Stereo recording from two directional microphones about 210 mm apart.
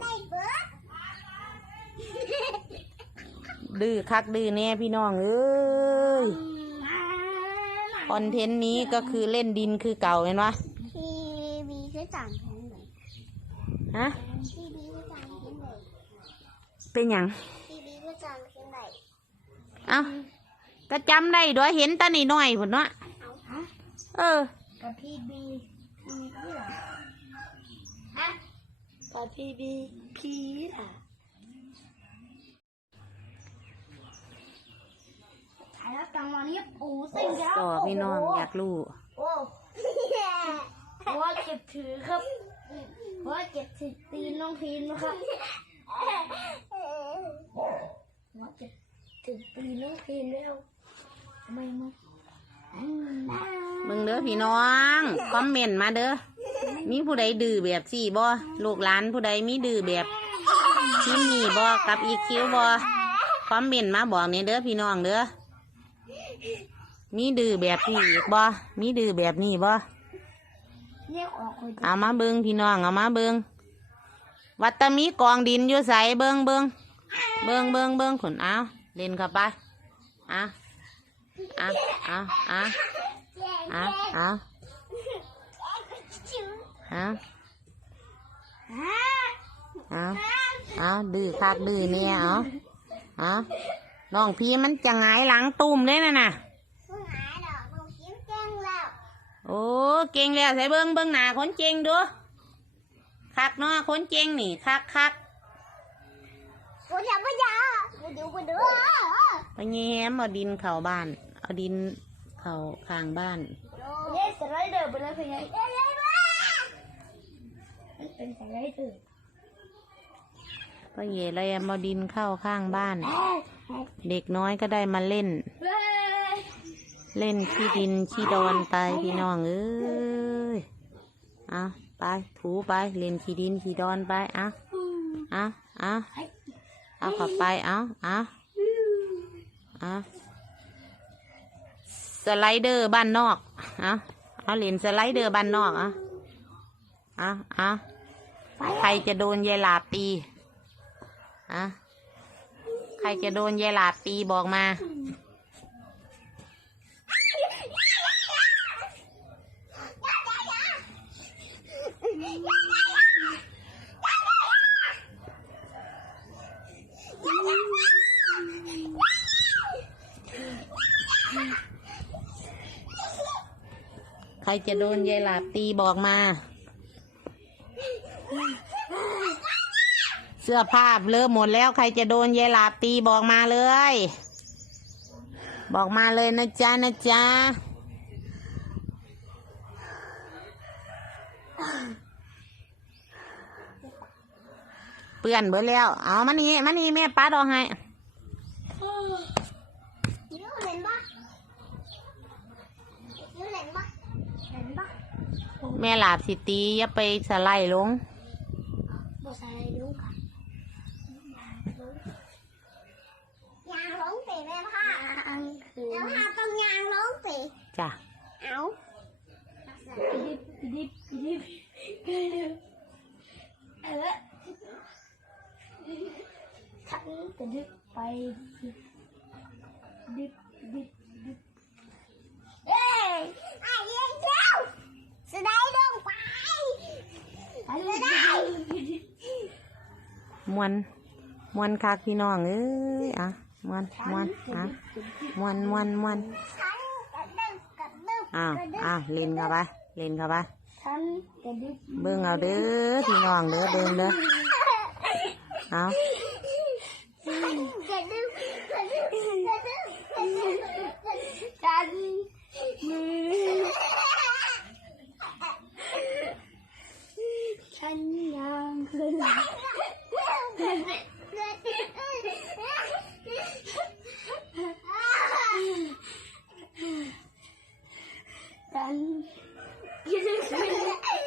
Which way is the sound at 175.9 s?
20° left (ahead or behind).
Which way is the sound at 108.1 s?
15° left (ahead or behind).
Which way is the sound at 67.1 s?
Centre (ahead or behind).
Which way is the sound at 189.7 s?
15° right (ahead or behind).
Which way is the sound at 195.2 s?
Centre (ahead or behind).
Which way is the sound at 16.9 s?
10° left (ahead or behind).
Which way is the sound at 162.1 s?
Centre (ahead or behind).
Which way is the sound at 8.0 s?
Centre (ahead or behind).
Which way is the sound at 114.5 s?
5° right (ahead or behind).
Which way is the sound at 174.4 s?
20° left (ahead or behind).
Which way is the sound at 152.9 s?
5° right (ahead or behind).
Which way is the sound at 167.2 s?
15° left (ahead or behind).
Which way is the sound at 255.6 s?
15° left (ahead or behind).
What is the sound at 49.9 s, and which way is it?
Speech, 45° right (ahead or behind).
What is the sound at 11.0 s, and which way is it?
Child singing, 15° right (ahead or behind).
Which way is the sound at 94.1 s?
20° right (ahead or behind).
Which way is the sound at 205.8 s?
Centre (ahead or behind).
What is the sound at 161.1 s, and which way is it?
Laughter, 20° left (ahead or behind).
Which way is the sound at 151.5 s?
Centre (ahead or behind).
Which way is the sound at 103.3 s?
5° left (ahead or behind).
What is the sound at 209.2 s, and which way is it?
Roaring cats, 20° right (ahead or behind).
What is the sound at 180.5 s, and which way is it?
A man's voice, 25° left (ahead or behind).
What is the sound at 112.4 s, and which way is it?
A woman's voice, 25° left (ahead or behind).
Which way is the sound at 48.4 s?
50° right (ahead or behind).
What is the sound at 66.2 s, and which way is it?
Laughter, 5° right (ahead or behind).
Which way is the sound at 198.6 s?
15° right (ahead or behind).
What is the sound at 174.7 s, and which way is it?
A man's voice, 35° left (ahead or behind).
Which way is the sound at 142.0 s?
Centre (ahead or behind).